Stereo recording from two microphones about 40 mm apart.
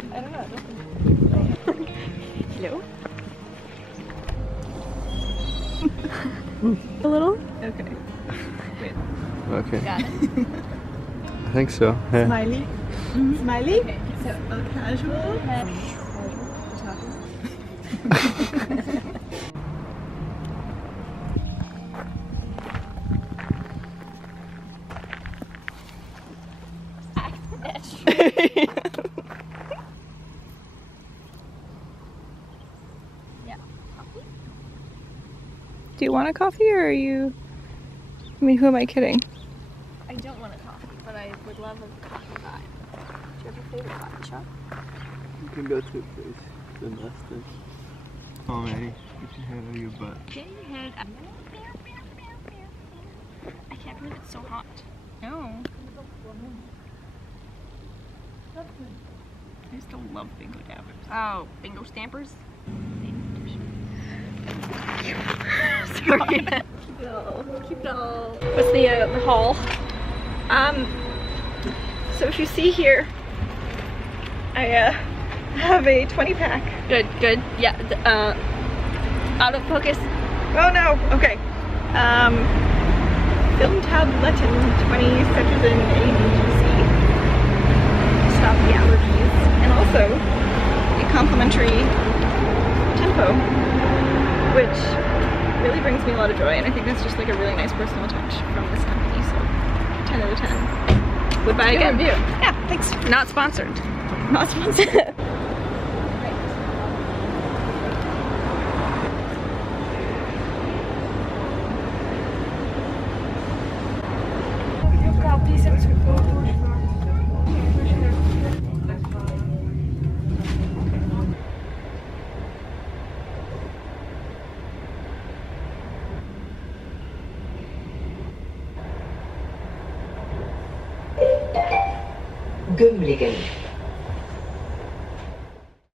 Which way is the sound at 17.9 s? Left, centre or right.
Centre.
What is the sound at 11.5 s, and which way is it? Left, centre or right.
Speech, centre.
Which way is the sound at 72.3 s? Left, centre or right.
Centre.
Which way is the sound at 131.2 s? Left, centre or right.
Left.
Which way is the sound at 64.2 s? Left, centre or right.
Centre.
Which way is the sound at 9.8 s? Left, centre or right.
Centre.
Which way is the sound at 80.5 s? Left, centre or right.
Centre.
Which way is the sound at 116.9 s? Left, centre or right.
Centre.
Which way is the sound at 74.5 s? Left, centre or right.
Centre.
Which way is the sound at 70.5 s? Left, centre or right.
Centre.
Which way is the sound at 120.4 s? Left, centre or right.
Centre.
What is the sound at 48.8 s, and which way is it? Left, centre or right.
Speech, centre.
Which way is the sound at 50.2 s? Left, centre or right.
Centre.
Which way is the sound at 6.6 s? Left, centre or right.
Left.